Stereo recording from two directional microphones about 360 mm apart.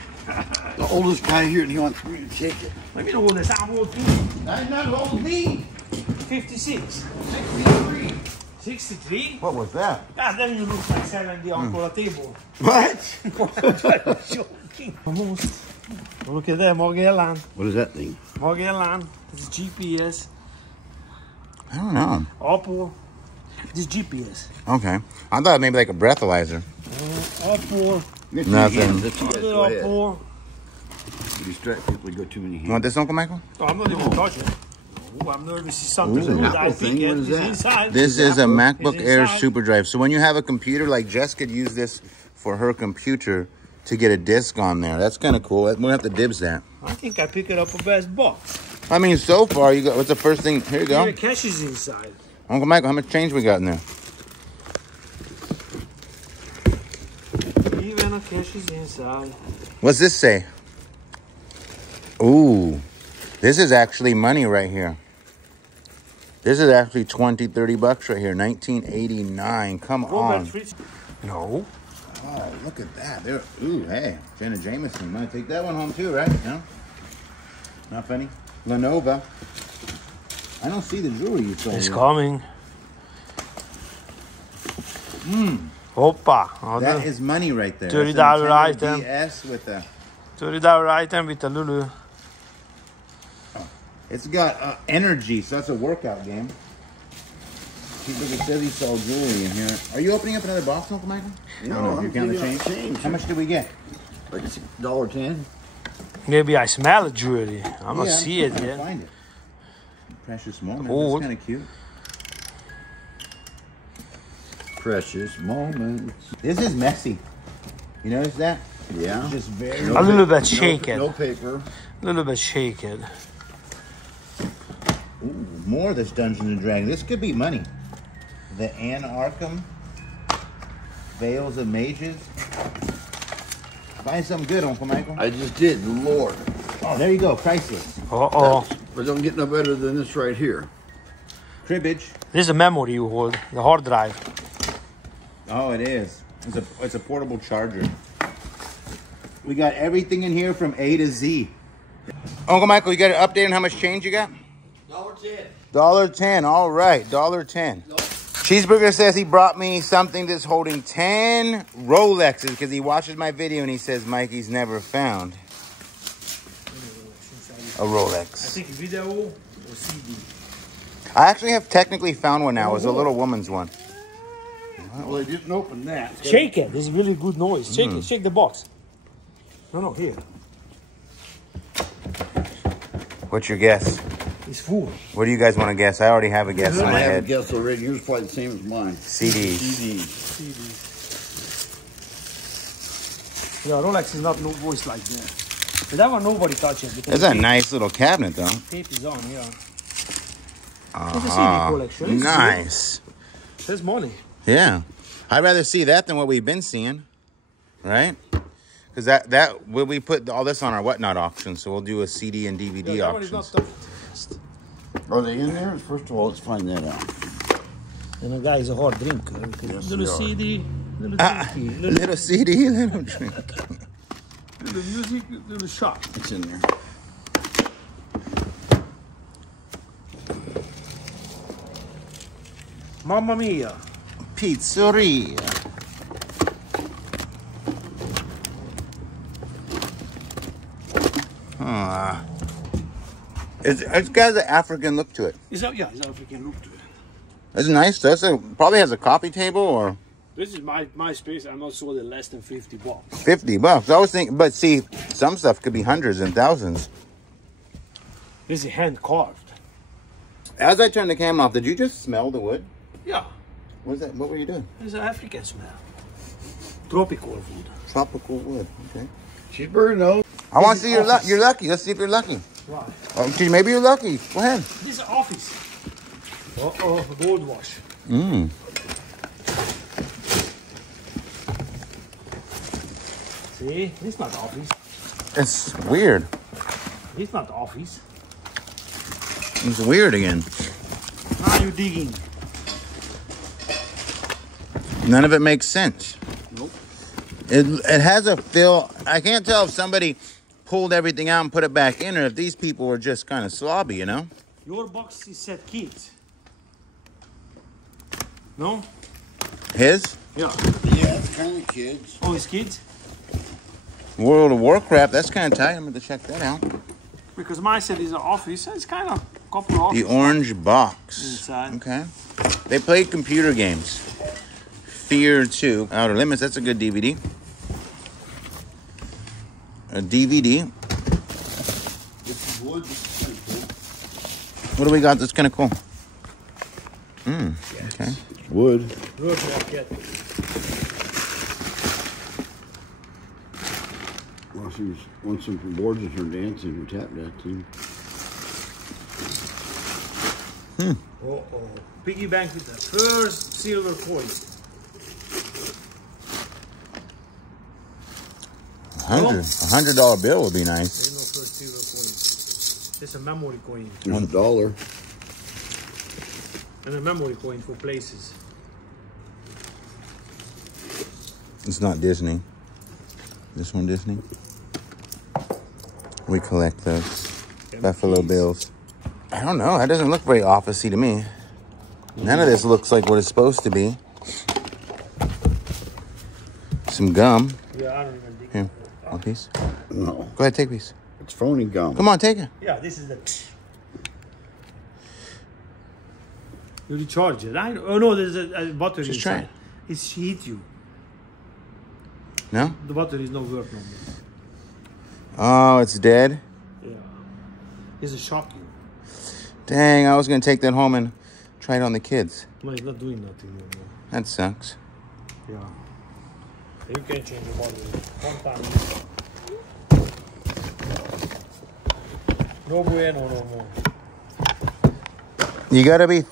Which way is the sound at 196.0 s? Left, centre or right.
Centre.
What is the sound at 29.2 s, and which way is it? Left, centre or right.
Speech, right.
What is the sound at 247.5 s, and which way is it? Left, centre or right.
Speech, centre.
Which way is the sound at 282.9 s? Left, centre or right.
Left.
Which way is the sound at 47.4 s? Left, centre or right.
Centre.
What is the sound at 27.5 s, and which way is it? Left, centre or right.
Speech, right.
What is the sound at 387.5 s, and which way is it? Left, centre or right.
Speech, right.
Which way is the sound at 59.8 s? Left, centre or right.
Centre.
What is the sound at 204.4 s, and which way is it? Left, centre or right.
A man's voice, centre.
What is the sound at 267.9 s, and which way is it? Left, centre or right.
Speech, centre.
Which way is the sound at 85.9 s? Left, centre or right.
Centre.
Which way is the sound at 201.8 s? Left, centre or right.
Centre.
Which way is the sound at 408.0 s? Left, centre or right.
Centre.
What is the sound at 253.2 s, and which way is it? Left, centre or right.
Speech, centre.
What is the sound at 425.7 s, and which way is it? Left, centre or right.
Speech, centre.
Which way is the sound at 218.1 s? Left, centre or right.
Centre.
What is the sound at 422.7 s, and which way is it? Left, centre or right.
Speech, right.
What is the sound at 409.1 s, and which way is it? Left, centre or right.
Speech, centre.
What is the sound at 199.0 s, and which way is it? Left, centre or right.
Speech, left.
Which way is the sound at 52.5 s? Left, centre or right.
Centre.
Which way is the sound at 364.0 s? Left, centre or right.
Centre.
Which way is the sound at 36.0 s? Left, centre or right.
Centre.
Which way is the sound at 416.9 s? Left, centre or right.
Right.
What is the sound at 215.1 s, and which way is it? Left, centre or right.
Speech, centre.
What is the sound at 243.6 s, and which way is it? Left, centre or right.
Speech, centre.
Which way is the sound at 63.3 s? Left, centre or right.
Centre.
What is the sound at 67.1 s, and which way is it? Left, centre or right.
Speech, centre.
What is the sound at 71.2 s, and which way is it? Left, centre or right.
Speech, centre.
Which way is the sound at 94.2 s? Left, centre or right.
Centre.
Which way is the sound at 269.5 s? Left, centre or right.
Right.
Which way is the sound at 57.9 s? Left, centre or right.
Centre.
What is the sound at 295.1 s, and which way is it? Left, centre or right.
A man's voice, centre.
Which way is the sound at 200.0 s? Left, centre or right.
Left.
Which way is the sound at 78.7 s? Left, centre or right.
Left.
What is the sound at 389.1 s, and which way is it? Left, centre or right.
A man's voice, centre.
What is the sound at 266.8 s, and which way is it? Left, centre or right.
Speech, centre.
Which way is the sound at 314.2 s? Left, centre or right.
Centre.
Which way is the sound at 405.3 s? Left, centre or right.
Centre.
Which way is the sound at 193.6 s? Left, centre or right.
Centre.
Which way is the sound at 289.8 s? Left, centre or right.
Centre.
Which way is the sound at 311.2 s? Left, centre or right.
Left.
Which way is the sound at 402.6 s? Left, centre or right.
Centre.